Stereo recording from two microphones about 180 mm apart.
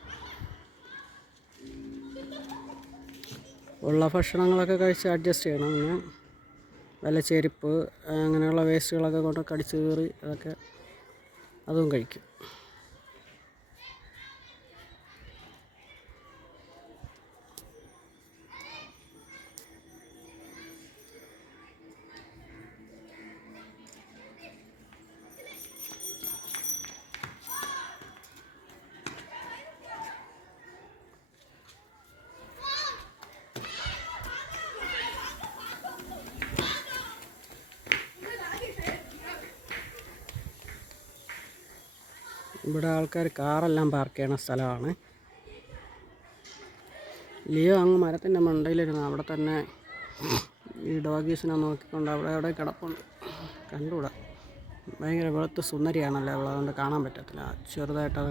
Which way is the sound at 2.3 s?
40° left (ahead or behind).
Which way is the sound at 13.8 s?
35° left (ahead or behind).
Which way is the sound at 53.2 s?
Centre (ahead or behind).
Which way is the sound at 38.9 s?
65° left (ahead or behind).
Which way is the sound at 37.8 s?
65° left (ahead or behind).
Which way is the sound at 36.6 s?
30° left (ahead or behind).